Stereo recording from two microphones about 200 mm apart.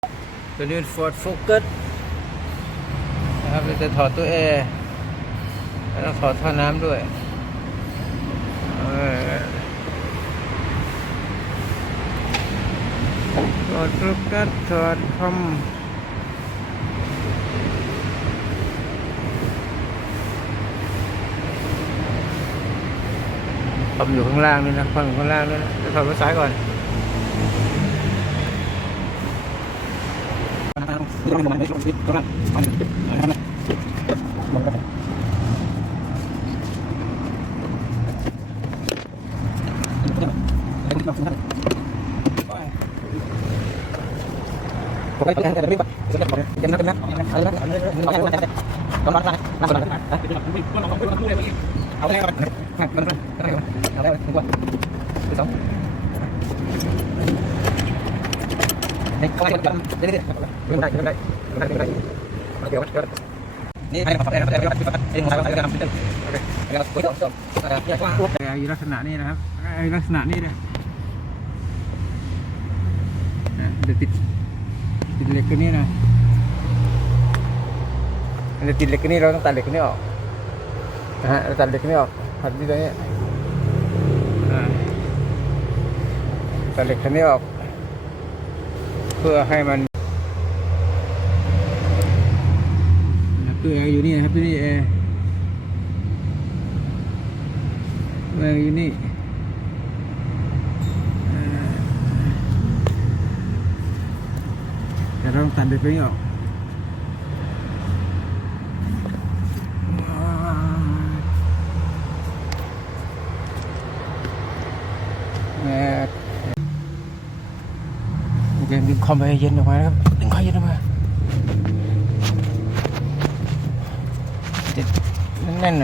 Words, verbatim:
ตัวนี้เป็น Ford Focus นะครับเราจะถอดตัวแอร์แล้วต้องถอดท่อน้ำด้วยถอดลูกกัดถอดคอมคอมอยู่ข้างล่างนี่นะคอมอยู่ข้างล่างนี่นะจะถอดไฟซ้ายก่อนHãy subscribe cho kênh Ghiền Mì Gõ để không bỏ lỡ những video hấp dẫnติดเหล็กตัวนี้นะมันจะติดเหล็กตัวนี้เราต้องตัดเหล็กตัวนี้ออกนะฮะเราตัดเหล็กตัวนี้ออกตัดที่ตัวนี้ตัดเหล็กตัวนี้ออกเพื่อให้มันตัวแอร์อยู่นี่นะครับตัวนี้แอร์แอร์อยู่นี่แต่เราต้องตัดเด็กนี้ออกโอเคดึงคอมไปเย็นออกมานะครับดึงคอมเย็นออกมาติดแน่น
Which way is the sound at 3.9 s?
10° left (ahead or behind).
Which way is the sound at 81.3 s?
50° right (ahead or behind).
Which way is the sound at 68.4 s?
Centre (ahead or behind).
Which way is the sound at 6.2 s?
5° left (ahead or behind).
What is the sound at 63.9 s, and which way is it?
A man's voice, 5° left (ahead or behind).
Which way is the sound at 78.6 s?
Centre (ahead or behind).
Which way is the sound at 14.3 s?
10° left (ahead or behind).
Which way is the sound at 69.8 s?
5° left (ahead or behind).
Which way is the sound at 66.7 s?
15° right (ahead or behind).